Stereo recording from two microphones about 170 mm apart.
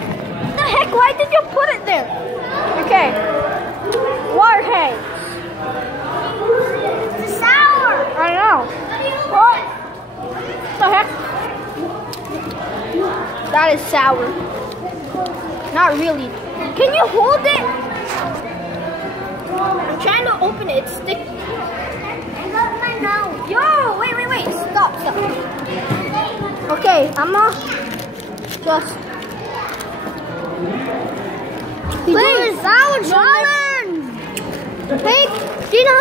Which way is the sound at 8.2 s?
10° right (ahead or behind).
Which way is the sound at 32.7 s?
5° left (ahead or behind).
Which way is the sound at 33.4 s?
5° right (ahead or behind).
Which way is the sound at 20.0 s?
40° right (ahead or behind).